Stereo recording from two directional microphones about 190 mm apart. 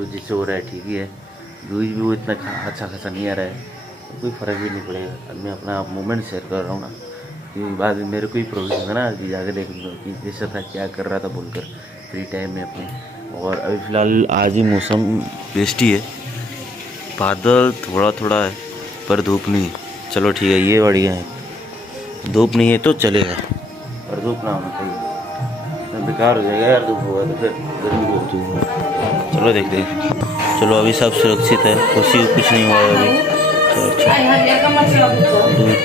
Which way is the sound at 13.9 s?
40° right (ahead or behind).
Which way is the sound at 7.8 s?
10° right (ahead or behind).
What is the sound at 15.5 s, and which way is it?
Speech, 5° left (ahead or behind).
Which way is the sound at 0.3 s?
10° right (ahead or behind).